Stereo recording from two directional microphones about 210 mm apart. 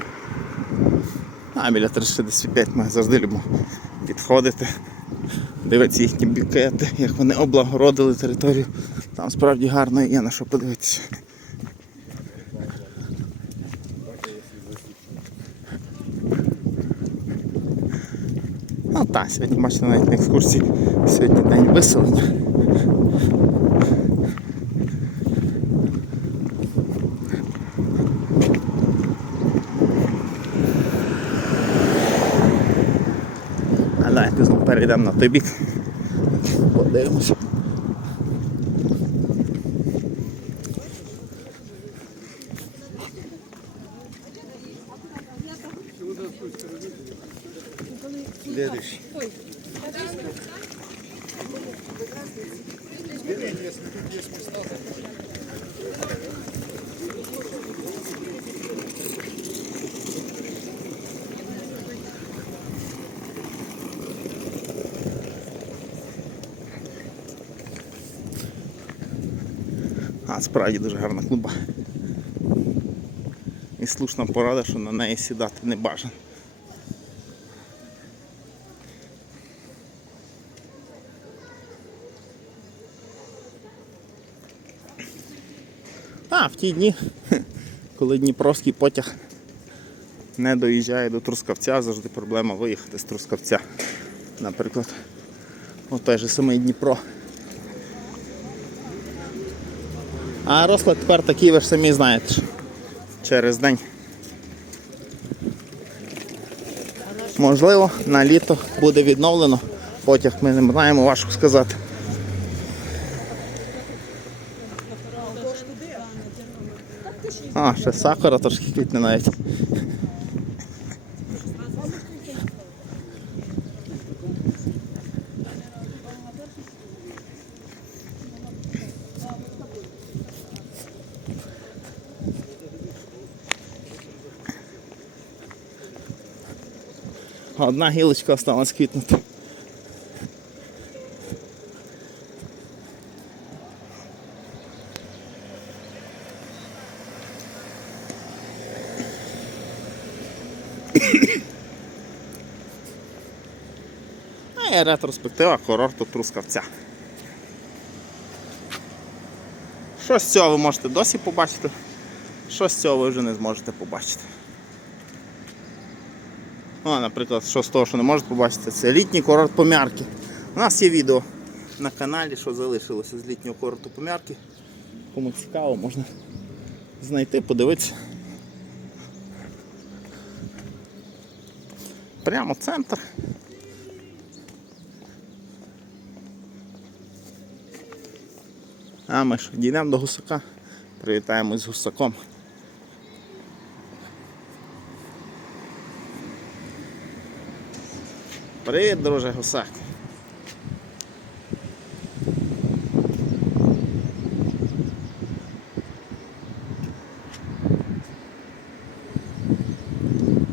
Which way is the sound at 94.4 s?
10° right (ahead or behind).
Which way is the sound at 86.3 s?
25° right (ahead or behind).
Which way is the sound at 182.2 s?
15° right (ahead or behind).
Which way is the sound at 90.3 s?
15° right (ahead or behind).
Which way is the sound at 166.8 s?
Centre (ahead or behind).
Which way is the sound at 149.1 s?
60° right (ahead or behind).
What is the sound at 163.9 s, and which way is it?
Speech, 10° right (ahead or behind).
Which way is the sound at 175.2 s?
40° right (ahead or behind).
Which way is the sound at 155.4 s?
10° right (ahead or behind).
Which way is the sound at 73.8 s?
10° right (ahead or behind).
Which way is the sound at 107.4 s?
15° right (ahead or behind).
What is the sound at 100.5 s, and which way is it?
Speech, 35° right (ahead or behind).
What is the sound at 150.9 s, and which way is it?
Cough, 35° right (ahead or behind).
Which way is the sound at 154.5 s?
25° right (ahead or behind).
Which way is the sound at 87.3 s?
40° right (ahead or behind).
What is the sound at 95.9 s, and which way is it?
Speech, centre (ahead or behind).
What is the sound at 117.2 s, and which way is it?
Speech, 10° right (ahead or behind).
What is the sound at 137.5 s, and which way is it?
Speech, 40° right (ahead or behind).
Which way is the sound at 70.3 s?
10° right (ahead or behind).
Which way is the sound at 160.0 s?
5° left (ahead or behind).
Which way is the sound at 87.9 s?
30° right (ahead or behind).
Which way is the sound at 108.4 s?
35° right (ahead or behind).